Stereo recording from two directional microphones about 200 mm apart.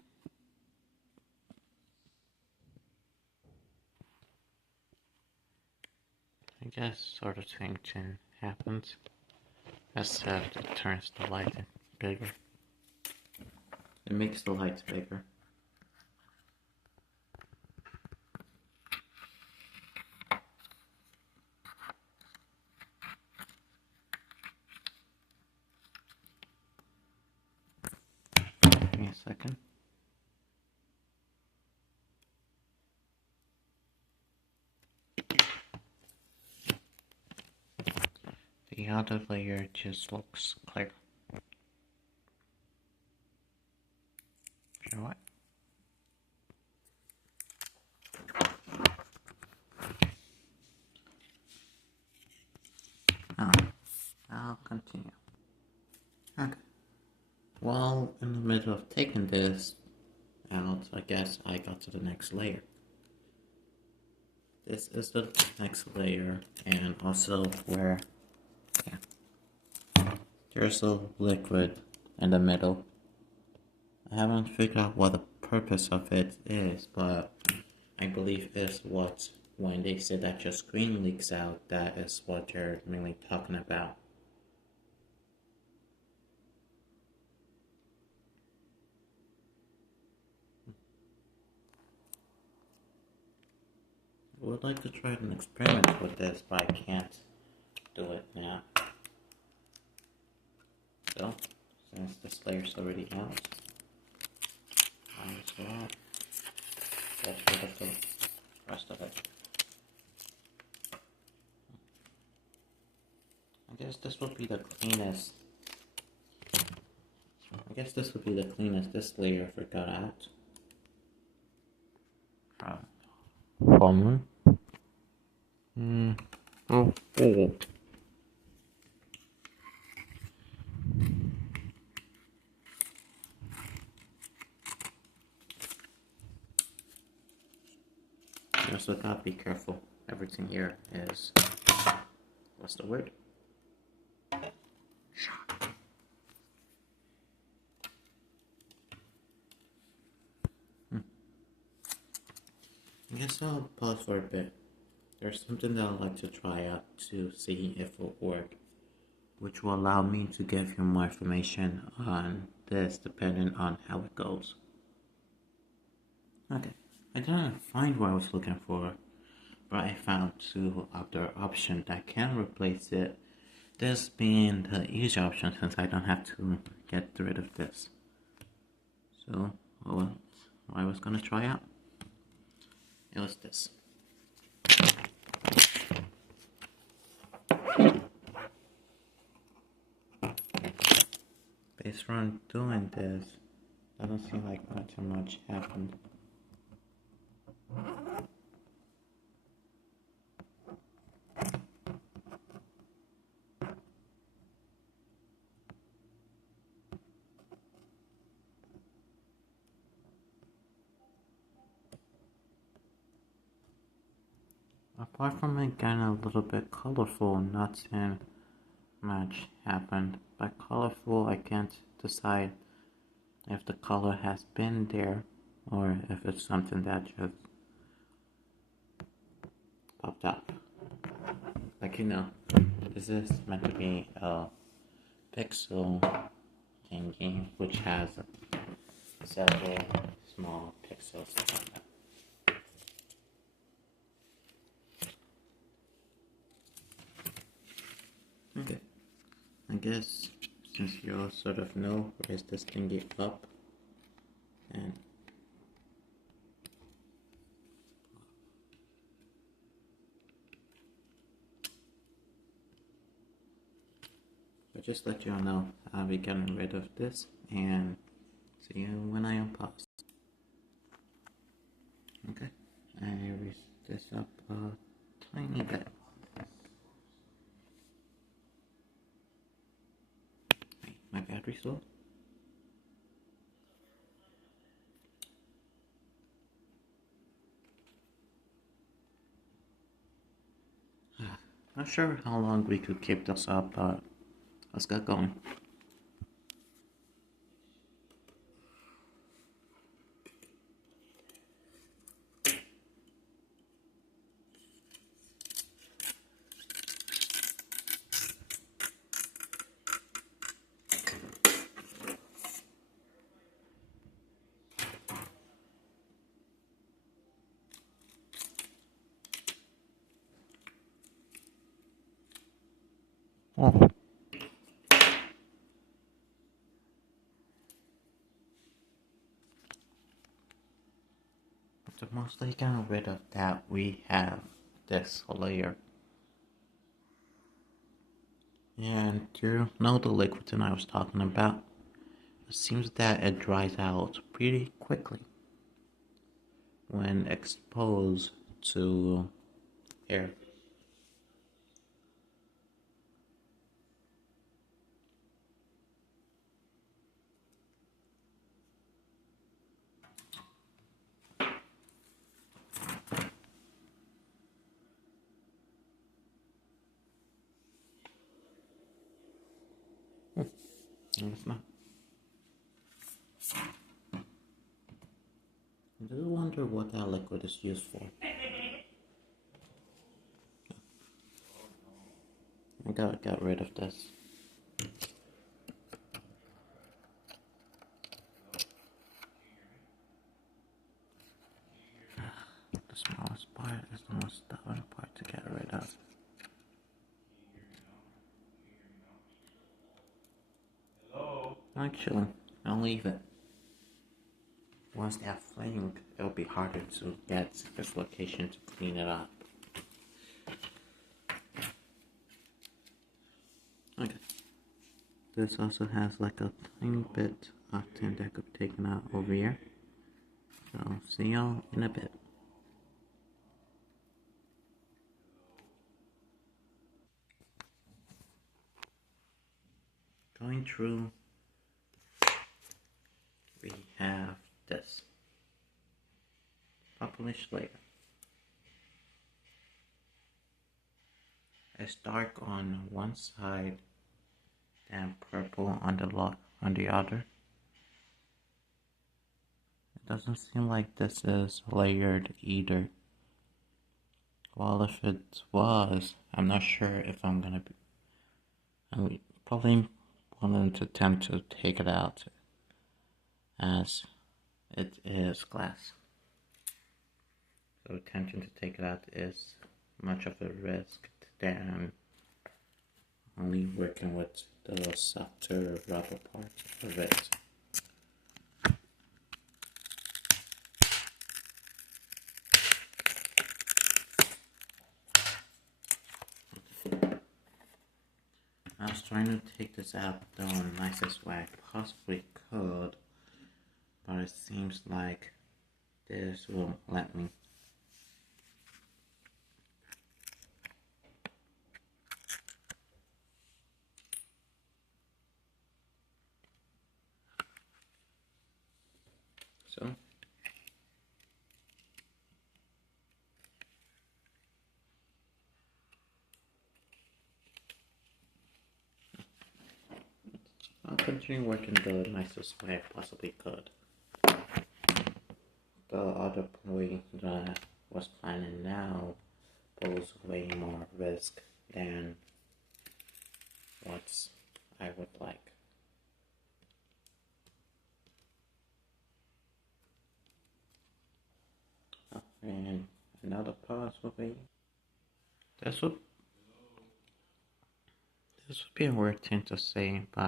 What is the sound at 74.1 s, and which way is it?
Speech, 20° left (ahead or behind).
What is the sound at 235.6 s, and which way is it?
Speech, centre (ahead or behind).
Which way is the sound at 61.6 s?
30° left (ahead or behind).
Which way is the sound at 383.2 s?
Centre (ahead or behind).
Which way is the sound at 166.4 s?
15° left (ahead or behind).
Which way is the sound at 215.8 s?
10° left (ahead or behind).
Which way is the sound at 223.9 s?
5° left (ahead or behind).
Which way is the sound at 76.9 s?
25° left (ahead or behind).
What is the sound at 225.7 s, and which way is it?
Speech, 5° left (ahead or behind).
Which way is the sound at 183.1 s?
5° left (ahead or behind).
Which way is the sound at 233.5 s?
5° left (ahead or behind).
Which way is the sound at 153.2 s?
25° left (ahead or behind).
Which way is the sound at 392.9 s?
Centre (ahead or behind).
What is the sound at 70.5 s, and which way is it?
Speech, 30° left (ahead or behind).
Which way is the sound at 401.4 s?
Centre (ahead or behind).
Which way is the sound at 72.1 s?
20° left (ahead or behind).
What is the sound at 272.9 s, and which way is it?
Speech, 20° right (ahead or behind).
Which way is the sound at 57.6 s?
20° left (ahead or behind).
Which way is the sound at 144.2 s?
30° right (ahead or behind).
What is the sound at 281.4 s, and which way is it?
Speech, 5° left (ahead or behind).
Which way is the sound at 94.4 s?
35° left (ahead or behind).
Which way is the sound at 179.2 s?
Centre (ahead or behind).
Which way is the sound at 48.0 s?
35° right (ahead or behind).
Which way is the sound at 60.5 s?
25° left (ahead or behind).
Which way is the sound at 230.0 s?
10° left (ahead or behind).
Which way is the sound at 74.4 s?
35° left (ahead or behind).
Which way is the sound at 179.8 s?
Centre (ahead or behind).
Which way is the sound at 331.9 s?
10° left (ahead or behind).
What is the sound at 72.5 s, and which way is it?
Speech, 25° left (ahead or behind).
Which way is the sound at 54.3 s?
Centre (ahead or behind).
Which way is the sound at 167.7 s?
20° left (ahead or behind).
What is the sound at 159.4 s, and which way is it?
Speech, 15° left (ahead or behind).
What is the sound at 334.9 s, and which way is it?
Burping, 25° left (ahead or behind).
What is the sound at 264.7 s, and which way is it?
Speech, 30° left (ahead or behind).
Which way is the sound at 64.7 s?
30° left (ahead or behind).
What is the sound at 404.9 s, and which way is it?
Speech, 15° left (ahead or behind).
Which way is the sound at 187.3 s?
10° left (ahead or behind).